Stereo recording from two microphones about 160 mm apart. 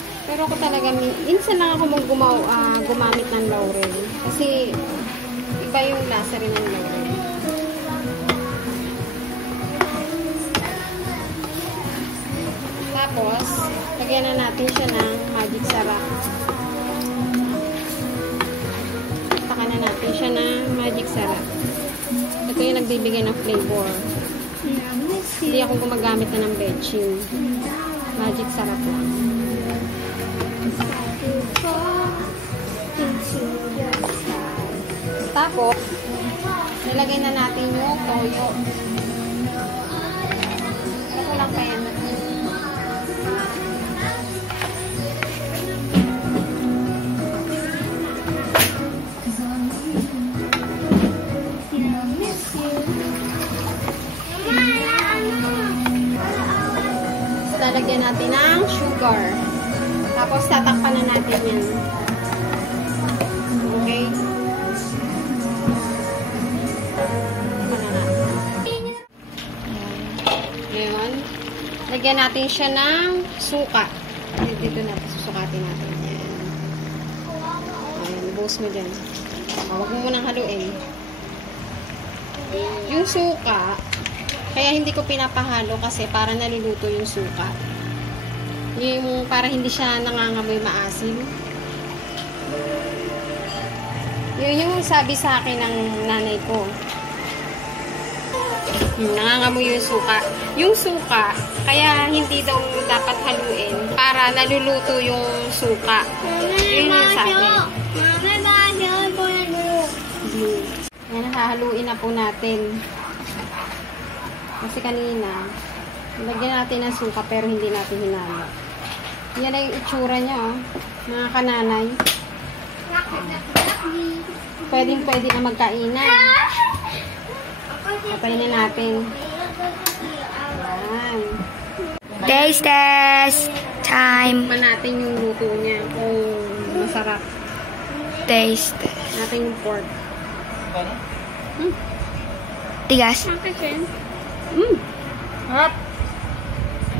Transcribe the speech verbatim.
Pero ako talaga, minsan lang ako mag gumaw, uh, gumamit ng laurel. Kasi, iba yung lasa rin ng laurel. Tapos, lagyan na natin siya ng magic sarap. Takan na natin siya ng magic sarap. Ito yung nagbibigay ng flavor. Hindi ako gumagamit na ng betchin. Magic sarap lang. Tapos, nilagay na natin yung toyo. Ito lang pa yan. Lalagyan natin ng sugar. Tapos, tatakpan na natin yan. Okay? Tatakpan na natin. Ngayon, lagyan natin siya ng suka. Dito natin, susukatin natin. Ayan. Ayan, buhos mo dyan. Huwag mo munang haluin. Yung suka, kaya hindi ko pinapahalo kasi para naluluto yung suka. Yung para hindi siya nangangamoy maasim. Yun yung sabi sa akin ng nanay ko. Hmm, nangangamoy yung suka. Yung suka, kaya hindi daw dapat haluin para naluluto yung suka. Yun yung sabi. Yan, hahaluin na po natin. Kasi kanina, lagyan natin ng suka pero hindi natin hinalo. Yan ay itsura niya, oh. Mga kananay. Pwedeng pwede na magkainan. Patayin na natin. Yan. Taste test time. Tignan natin yung luto niya kung masarap. Taste test. Natin yung pork. Hmm? Tigas. Mm. Harap.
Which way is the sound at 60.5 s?
40° right (ahead or behind).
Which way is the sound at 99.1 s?
Centre (ahead or behind).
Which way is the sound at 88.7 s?
35° right (ahead or behind).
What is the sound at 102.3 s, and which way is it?
Music, 15° right (ahead or behind).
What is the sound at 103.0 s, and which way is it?
A woman's voice, centre (ahead or behind).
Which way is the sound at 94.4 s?
30° right (ahead or behind).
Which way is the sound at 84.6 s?
45° right (ahead or behind).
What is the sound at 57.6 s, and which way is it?
Music, 35° right (ahead or behind).